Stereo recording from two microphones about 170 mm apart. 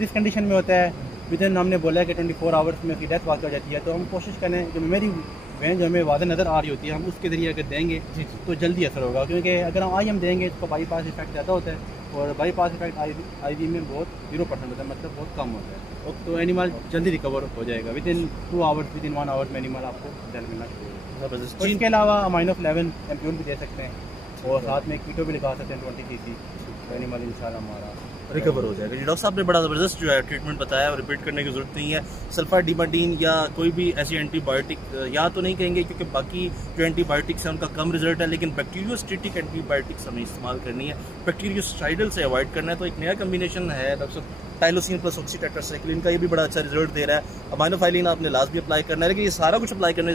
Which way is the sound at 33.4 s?
10° right (ahead or behind).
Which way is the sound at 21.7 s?
10° left (ahead or behind).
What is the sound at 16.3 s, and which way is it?
Speech, 5° left (ahead or behind).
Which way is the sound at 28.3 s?
20° right (ahead or behind).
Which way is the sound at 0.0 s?
10° left (ahead or behind).